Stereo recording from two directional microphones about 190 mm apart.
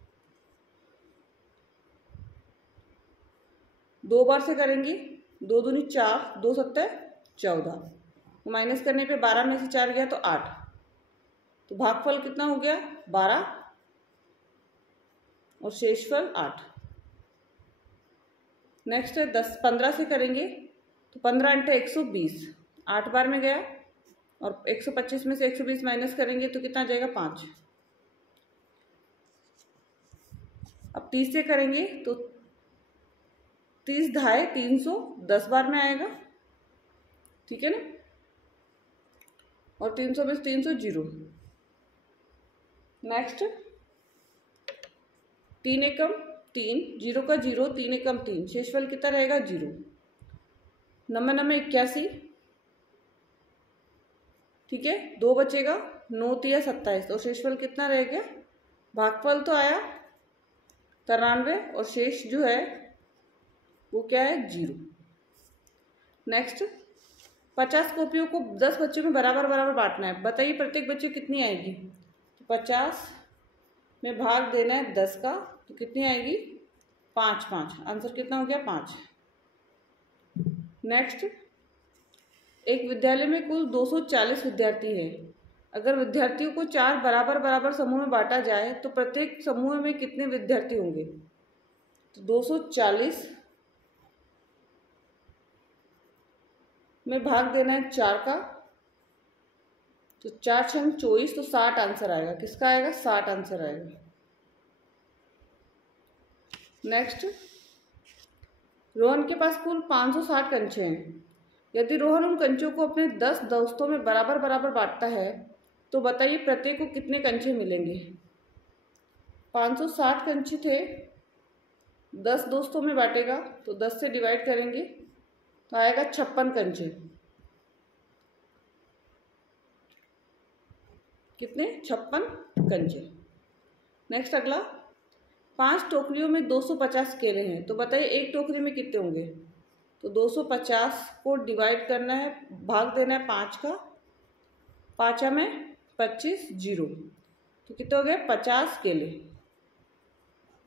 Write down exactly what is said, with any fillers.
दो बार से करेंगी, दो दूनी चार, दो सत्तर चौदह, माइनस करने पे बारह में से चार गया तो आठ, तो भागफल कितना हो गया बारह और शेषफल आठ। नेक्स्ट है दस पंद्रह से करेंगे तो पंद्रह अंटे एक सौ बीस, आठ बार में गया और एक सौ पच्चीस में से एक सौ बीस माइनस करेंगे तो कितना आ जाएगा पाँच। अब तीस से करेंगे तो तीस ढाई तीन सौ दस बार में आएगा, ठीक है ना, और तीन सौ बीस तीन सौ जीरो। नेक्स्ट तीन एकम तीन, जीरो का जीरो, तीन एकम तीन, शेषफल कितना रहेगा जीरो। नंबर नंबर इक्यासी, ठीक है, दो बचेगा, नौ तिया सत्ताईस और शेषफल कितना रह गया, भागफल तो आया तिरानवे और शेष जो है वो क्या है जीरो। नेक्स्ट पचास कॉपियों को दस बच्चों में बराबर बराबर बांटना है, बताइए प्रत्येक बच्चे कितनी आएगी, तो पचास में भाग देना है दस का तो कितनी आएगी पाँच पाँच, आंसर कितना हो गया पाँच। नेक्स्ट एक विद्यालय में कुल दो सौ चालीस विद्यार्थी है, अगर विद्यार्थियों को चार बराबर बराबर समूह में बांटा जाए तो प्रत्येक समूह में कितने विद्यार्थी होंगे, तो दो सौ चालीस में भाग देना है चार का तो चार छंग चौबीस तो साठ आंसर आएगा, किसका आएगा साठ आंसर आएगा। नेक्स्ट रोहन के पास कुल पाँच सौ साठ कंचे हैं, यदि रोहन उन कंचों को अपने दस दोस्तों में बराबर बराबर बांटता है तो बताइए प्रत्येक को कितने कंचे मिलेंगे। पाँच सौ साठ कंचे थे, दस दोस्तों में बांटेगा तो दस से डिवाइड करेंगे तो आएगा छप्पन कंचे, कितने छप्पन कंचे। नेक्स्ट अगला पांच टोकरियों में दो सौ पचास केले हैं, तो बताइए एक टोकरी में कितने होंगे, तो दो सौ पचास को डिवाइड करना है, भाग देना है पाँच का, पाँचा में पच्चीस जीरो तो कितने हो गए पचास केले।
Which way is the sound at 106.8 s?
25° right (ahead or behind).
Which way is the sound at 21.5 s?
20° right (ahead or behind).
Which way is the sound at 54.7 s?
20° right (ahead or behind).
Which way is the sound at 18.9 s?
25° right (ahead or behind).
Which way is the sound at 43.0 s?
20° right (ahead or behind).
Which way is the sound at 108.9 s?
25° right (ahead or behind).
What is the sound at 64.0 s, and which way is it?
A woman's voice, 20° right (ahead or behind).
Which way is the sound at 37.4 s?
20° right (ahead or behind).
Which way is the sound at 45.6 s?
25° right (ahead or behind).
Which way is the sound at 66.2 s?
20° right (ahead or behind).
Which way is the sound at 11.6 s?
25° right (ahead or behind).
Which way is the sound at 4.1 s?
25° right (ahead or behind).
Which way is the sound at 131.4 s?
25° right (ahead or behind).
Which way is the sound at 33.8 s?
20° right (ahead or behind).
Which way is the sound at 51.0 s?
20° right (ahead or behind).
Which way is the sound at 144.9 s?
20° right (ahead or behind).